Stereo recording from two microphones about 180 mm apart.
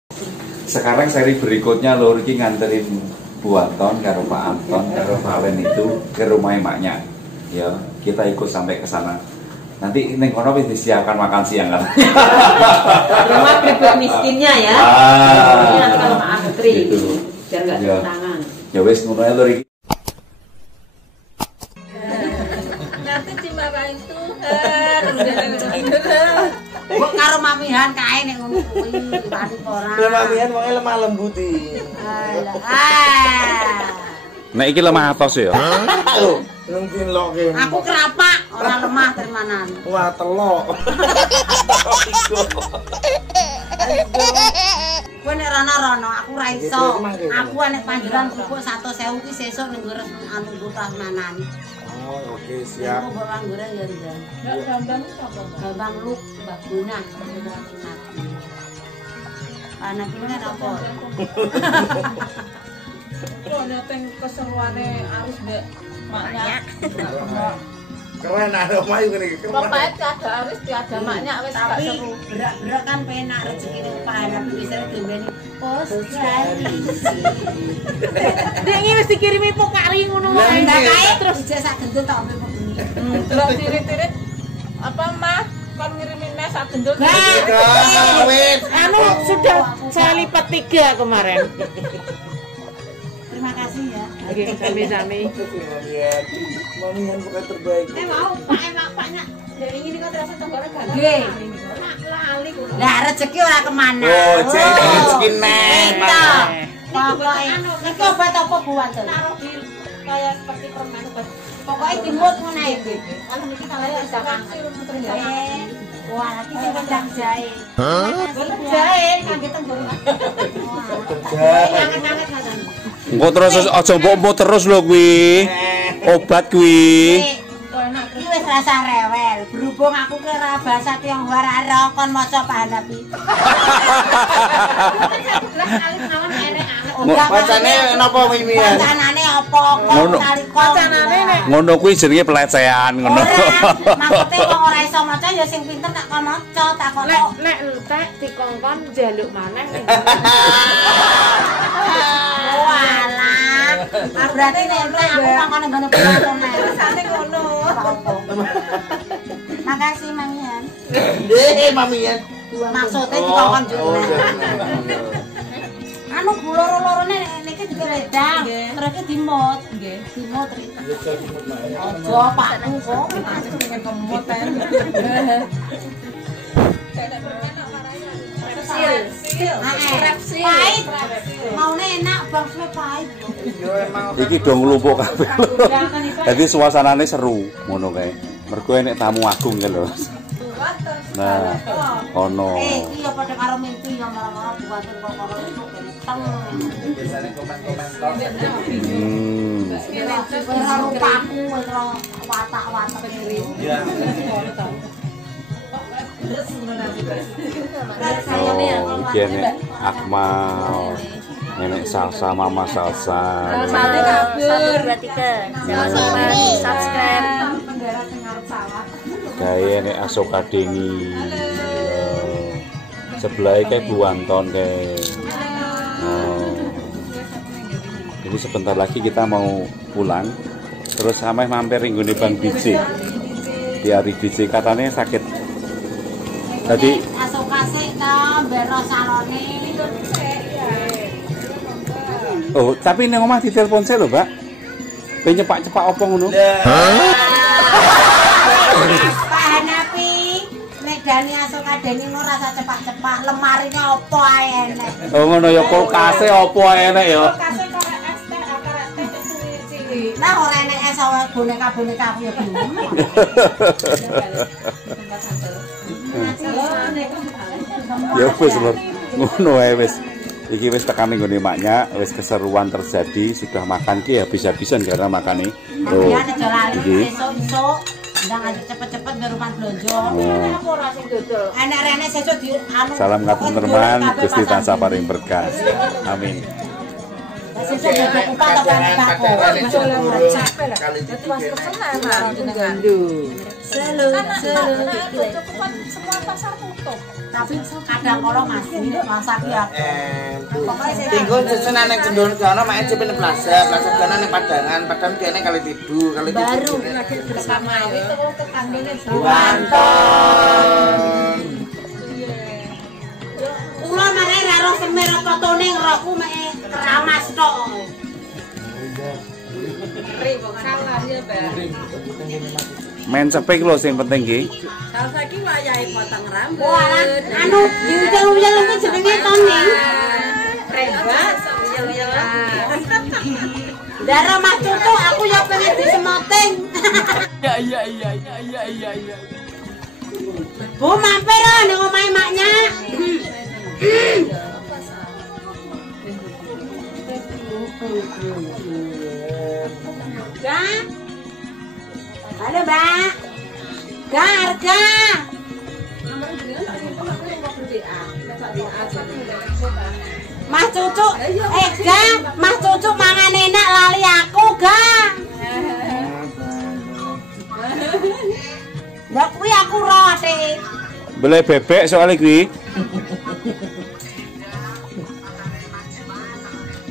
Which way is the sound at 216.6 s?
10° right (ahead or behind).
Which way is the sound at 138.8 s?
15° left (ahead or behind).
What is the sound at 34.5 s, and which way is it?
Speech, 5° right (ahead or behind).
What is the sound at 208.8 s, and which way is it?
Speech, 25° left (ahead or behind).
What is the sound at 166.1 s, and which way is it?
Wind chime, centre (ahead or behind).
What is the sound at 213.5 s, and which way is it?
A woman's voice, 5° right (ahead or behind).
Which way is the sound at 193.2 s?
Centre (ahead or behind).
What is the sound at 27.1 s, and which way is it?
Speech, 5° left (ahead or behind).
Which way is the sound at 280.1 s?
35° left (ahead or behind).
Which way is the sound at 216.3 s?
25° right (ahead or behind).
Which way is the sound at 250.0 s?
15° right (ahead or behind).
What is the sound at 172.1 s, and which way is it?
Speech, 25° right (ahead or behind).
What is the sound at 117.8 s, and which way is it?
Chatter, centre (ahead or behind).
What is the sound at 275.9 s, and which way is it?
A woman's voice, centre (ahead or behind).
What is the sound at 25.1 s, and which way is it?
Speech, 10° right (ahead or behind).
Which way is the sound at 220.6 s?
Centre (ahead or behind).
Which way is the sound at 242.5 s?
10° left (ahead or behind).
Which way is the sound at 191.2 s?
25° left (ahead or behind).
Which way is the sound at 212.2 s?
25° left (ahead or behind).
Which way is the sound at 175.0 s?
50° left (ahead or behind).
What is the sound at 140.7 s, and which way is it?
A woman's voice, 60° right (ahead or behind).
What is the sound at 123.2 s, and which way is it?
Music, centre (ahead or behind).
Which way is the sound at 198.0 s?
5° right (ahead or behind).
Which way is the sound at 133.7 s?
Centre (ahead or behind).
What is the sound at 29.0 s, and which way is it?
Speech, 10° right (ahead or behind).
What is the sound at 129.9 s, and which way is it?
Music, 5° left (ahead or behind).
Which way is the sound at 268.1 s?
15° left (ahead or behind).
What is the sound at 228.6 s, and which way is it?
Speech, 25° left (ahead or behind).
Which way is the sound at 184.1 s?
15° left (ahead or behind).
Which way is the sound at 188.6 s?
20° left (ahead or behind).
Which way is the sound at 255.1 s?
10° left (ahead or behind).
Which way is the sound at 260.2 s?
20° right (ahead or behind).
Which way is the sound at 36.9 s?
Centre (ahead or behind).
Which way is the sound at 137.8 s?
5° right (ahead or behind).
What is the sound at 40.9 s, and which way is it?
Laughter, centre (ahead or behind).